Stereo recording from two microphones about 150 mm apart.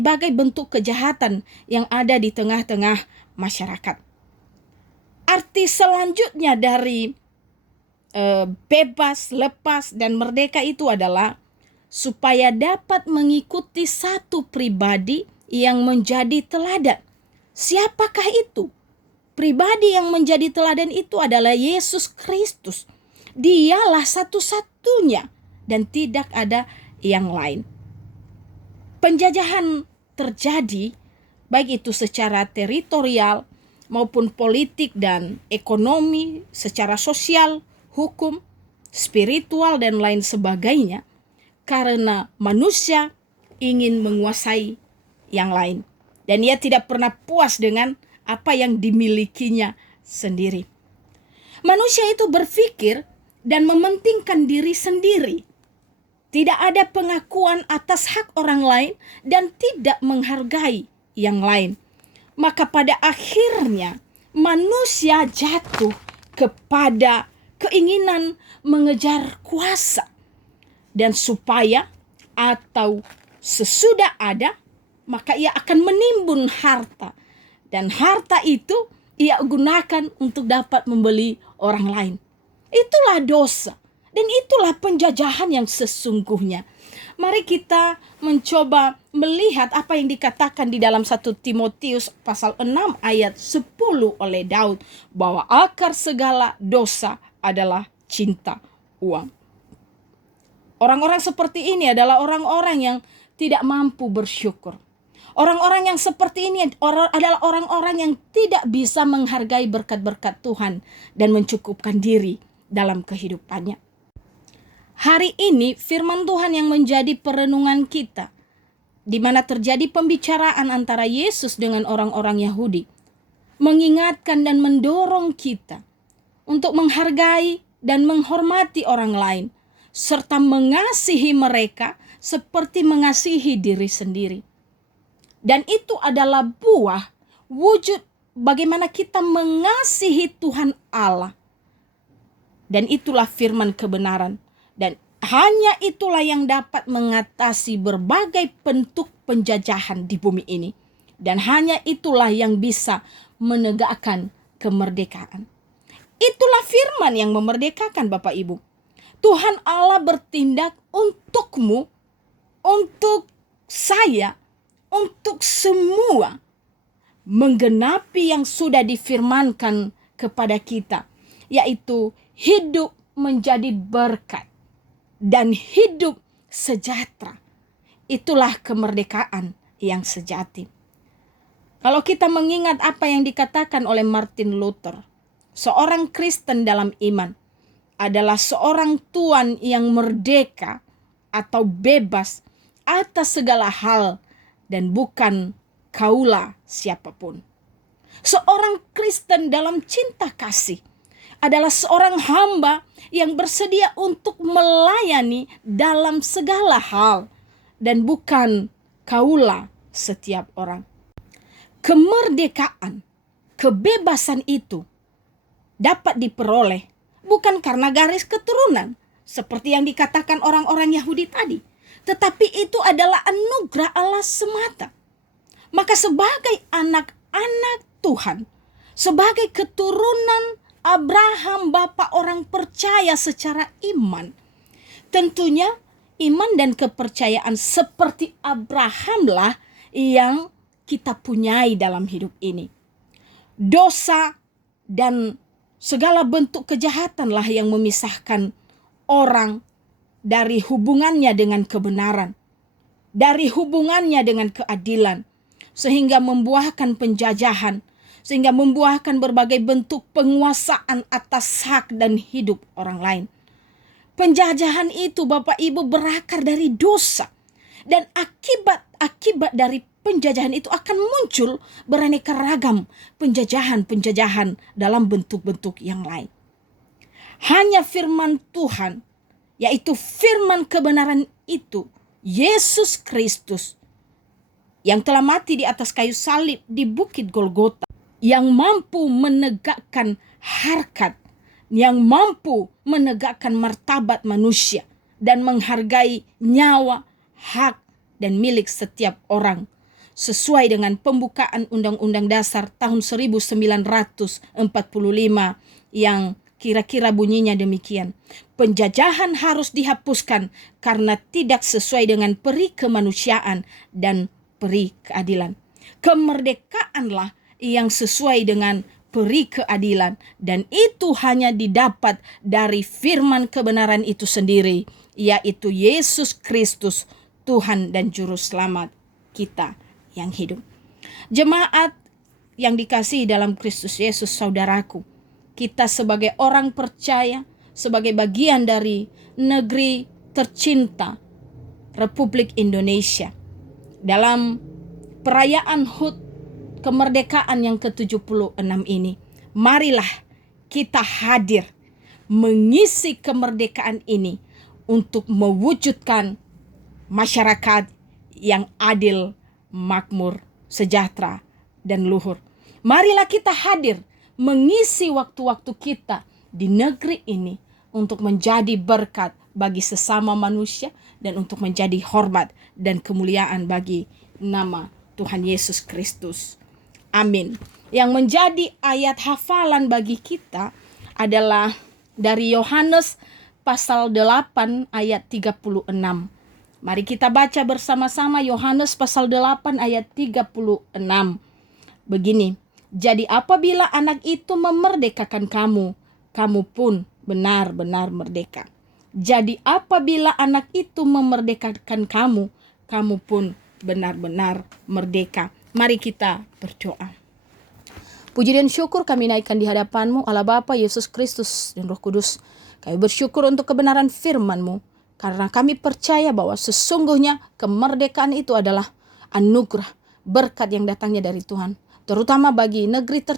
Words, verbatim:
sebagai bentuk kejahatan yang ada di tengah-tengah masyarakat. Arti selanjutnya dari e, bebas, lepas, dan merdeka itu adalah supaya dapat mengikuti satu pribadi yang menjadi teladan. Siapakah itu? Pribadi yang menjadi teladan itu adalah Yesus Kristus. Dialah satu-satunya dan tidak ada yang lain. Penjajahan terjadi baik itu secara teritorial maupun politik dan ekonomi, secara sosial, hukum, spiritual, dan lain sebagainya, karena manusia ingin menguasai yang lain. Dan ia tidak pernah puas dengan apa yang dimilikinya sendiri. Manusia itu berpikir dan mementingkan diri sendiri. Tidak ada pengakuan atas hak orang lain dan tidak menghargai yang lain. Maka pada akhirnya manusia jatuh kepada keinginan mengejar kuasa. Dan supaya atau sesudah ada, maka ia akan menimbun harta. Dan harta itu ia gunakan untuk dapat membeli orang lain. Itulah dosa. Dan itulah penjajahan yang sesungguhnya. Mari kita mencoba melihat apa yang dikatakan di dalam satu Timotius pasal enam ayat sepuluh oleh Daud. Bahwa akar segala dosa adalah cinta uang. Orang-orang seperti ini adalah orang-orang yang tidak mampu bersyukur. Orang-orang yang seperti ini adalah orang-orang yang tidak bisa menghargai berkat-berkat Tuhan dan mencukupkan diri dalam kehidupannya. Hari ini firman Tuhan yang menjadi perenungan kita, di mana terjadi pembicaraan antara Yesus dengan orang-orang Yahudi, mengingatkan dan mendorong kita untuk menghargai dan menghormati orang lain, serta mengasihi mereka seperti mengasihi diri sendiri. Dan itu adalah buah wujud bagaimana kita mengasihi Tuhan Allah. Dan itulah firman kebenaran. Dan hanya itulah yang dapat mengatasi berbagai bentuk penjajahan di bumi ini. Dan hanya itulah yang bisa menegakkan kemerdekaan. Itulah firman yang memerdekakan Bapak Ibu. Tuhan Allah bertindak untukmu, untuk saya, untuk semua, menggenapi yang sudah difirmankan kepada kita, yaitu hidup menjadi berkat dan hidup sejahtera. Itulah kemerdekaan yang sejati. Kalau kita mengingat apa yang dikatakan oleh Martin Luther, seorang Kristen dalam iman adalah seorang tuan yang merdeka atau bebas atas segala hal dan bukan kaula siapapun. Seorang Kristen dalam cinta kasih adalah seorang hamba yang bersedia untuk melayani dalam segala hal dan bukan kaula setiap orang. Kemerdekaan, kebebasan itu dapat diperoleh bukan karena garis keturunan seperti yang dikatakan orang-orang Yahudi tadi, tetapi itu adalah anugerah Allah semata. Maka sebagai anak-anak Tuhan, sebagai keturunan Abraham, bapa orang percaya secara iman, tentunya iman dan kepercayaan seperti Abrahamlah yang kita punyai dalam hidup ini. Dosa dan segala bentuk kejahatanlah yang memisahkan orang dari hubungannya dengan kebenaran, dari hubungannya dengan keadilan, sehingga membuahkan penjajahan, sehingga membuahkan berbagai bentuk penguasaan atas hak dan hidup orang lain. Penjajahan itu, Bapak Ibu, berakar dari dosa. Dan akibat-akibat dari penjajahan itu akan muncul beraneka ragam penjajahan-penjajahan dalam bentuk-bentuk yang lain. Hanya firman Tuhan, yaitu firman kebenaran itu, Yesus Kristus, yang telah mati di atas kayu salib di Bukit Golgota, yang mampu menegakkan harkat, yang mampu menegakkan martabat manusia dan menghargai nyawa, hak, dan milik setiap orang sesuai dengan pembukaan Undang-Undang Dasar tahun seribu sembilan ratus empat puluh lima yang kira-kira bunyinya demikian. Penjajahan harus dihapuskan karena tidak sesuai dengan peri kemanusiaan dan peri keadilan. Kemerdekaanlah yang sesuai dengan peri keadilan, dan itu hanya didapat dari firman kebenaran itu sendiri, yaitu Yesus Kristus, Tuhan dan Juru Selamat kita yang hidup. Jemaat yang dikasihi dalam Kristus Yesus, saudaraku, kita sebagai orang percaya, sebagai bagian dari negeri tercinta Republik Indonesia, dalam perayaan H U T kemerdekaan yang ke tujuh puluh enam ini, marilah kita hadir mengisi kemerdekaan ini untuk mewujudkan masyarakat yang adil, makmur, sejahtera, dan luhur. Marilah kita hadir mengisi waktu-waktu kita di negeri ini untuk menjadi berkat bagi sesama manusia dan untuk menjadi hormat dan kemuliaan bagi nama Tuhan Yesus Kristus. Amin. Yang menjadi ayat hafalan bagi kita adalah dari Yohanes pasal delapan ayat tiga puluh enam. Mari kita baca bersama-sama Yohanes pasal delapan ayat tiga puluh enam. Begini, jadi apabila anak itu memerdekakan kamu, kamu pun benar-benar merdeka. Jadi apabila anak itu memerdekakan kamu, kamu pun benar-benar merdeka. Mari kita berdoa. Puji dan syukur kami naikkan di hadapan-Mu, Allah Bapa, Yesus Kristus, dan Roh Kudus. Kami bersyukur untuk kebenaran firman-Mu, karena kami percaya bahwa sesungguhnya kemerdekaan itu adalah anugerah, berkat yang datangnya dari Tuhan, terutama bagi negeri tercinta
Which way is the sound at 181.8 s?
40° right (ahead or behind).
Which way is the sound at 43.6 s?
60° right (ahead or behind).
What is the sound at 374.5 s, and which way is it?
Speech, 60° right (ahead or behind).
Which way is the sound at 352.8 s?
40° right (ahead or behind).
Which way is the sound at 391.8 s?
40° right (ahead or behind).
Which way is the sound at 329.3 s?
60° right (ahead or behind).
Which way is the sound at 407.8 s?
20° right (ahead or behind).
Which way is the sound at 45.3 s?
50° right (ahead or behind).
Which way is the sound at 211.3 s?
45° right (ahead or behind).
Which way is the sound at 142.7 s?
45° right (ahead or behind).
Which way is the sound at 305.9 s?
45° right (ahead or behind).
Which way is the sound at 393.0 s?
35° right (ahead or behind).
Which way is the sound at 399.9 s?
35° right (ahead or behind).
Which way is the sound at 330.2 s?
45° right (ahead or behind).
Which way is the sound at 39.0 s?
50° right (ahead or behind).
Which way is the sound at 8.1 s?
45° right (ahead or behind).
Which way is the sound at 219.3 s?
55° right (ahead or behind).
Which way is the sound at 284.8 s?
45° right (ahead or behind).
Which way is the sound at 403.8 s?
60° right (ahead or behind).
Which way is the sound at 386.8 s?
50° right (ahead or behind).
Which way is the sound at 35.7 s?
40° right (ahead or behind).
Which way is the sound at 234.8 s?
45° right (ahead or behind).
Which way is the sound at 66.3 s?
45° right (ahead or behind).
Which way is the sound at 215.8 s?
40° right (ahead or behind).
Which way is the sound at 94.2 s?
55° right (ahead or behind).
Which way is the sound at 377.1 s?
50° right (ahead or behind).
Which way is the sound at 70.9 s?
45° right (ahead or behind).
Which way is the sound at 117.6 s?
40° right (ahead or behind).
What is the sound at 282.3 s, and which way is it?
A woman's voice, 45° right (ahead or behind).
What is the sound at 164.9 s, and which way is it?
A woman's voice, 50° right (ahead or behind).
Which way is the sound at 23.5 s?
45° right (ahead or behind).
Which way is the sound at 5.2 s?
45° right (ahead or behind).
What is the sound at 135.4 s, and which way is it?
A woman's voice, 40° right (ahead or behind).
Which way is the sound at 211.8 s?
40° right (ahead or behind).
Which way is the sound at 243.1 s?
40° right (ahead or behind).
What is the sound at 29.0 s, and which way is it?
Speech, 45° right (ahead or behind).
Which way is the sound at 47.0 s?
45° right (ahead or behind).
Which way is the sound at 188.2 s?
40° right (ahead or behind).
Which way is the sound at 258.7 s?
40° right (ahead or behind).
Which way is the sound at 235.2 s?
40° right (ahead or behind).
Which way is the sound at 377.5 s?
35° right (ahead or behind).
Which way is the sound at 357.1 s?
45° right (ahead or behind).